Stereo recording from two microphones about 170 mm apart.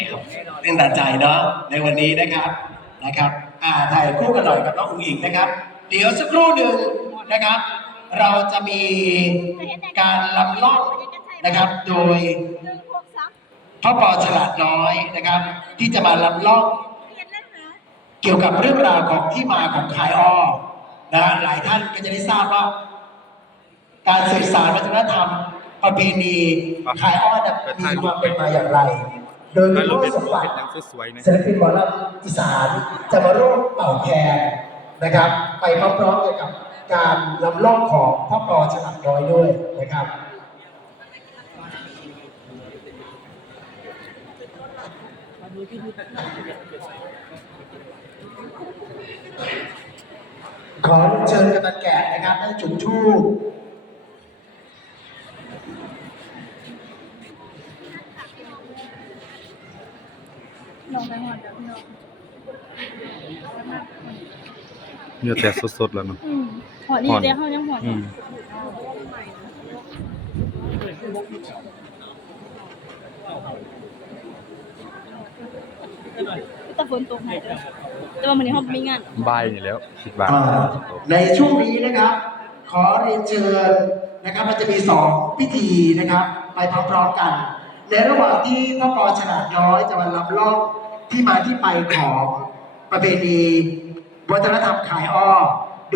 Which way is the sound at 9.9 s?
50° right (ahead or behind).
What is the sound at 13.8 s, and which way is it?
A man's voice, 55° right (ahead or behind).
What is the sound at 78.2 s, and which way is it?
A man's voice, 55° left (ahead or behind).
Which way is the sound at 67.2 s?
85° left.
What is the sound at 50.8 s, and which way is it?
A man's voice, 70° left (ahead or behind).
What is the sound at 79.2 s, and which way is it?
A man's voice, 25° left (ahead or behind).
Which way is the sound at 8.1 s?
50° right (ahead or behind).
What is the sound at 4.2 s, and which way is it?
A man's voice, 35° right (ahead or behind).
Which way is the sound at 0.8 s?
55° right (ahead or behind).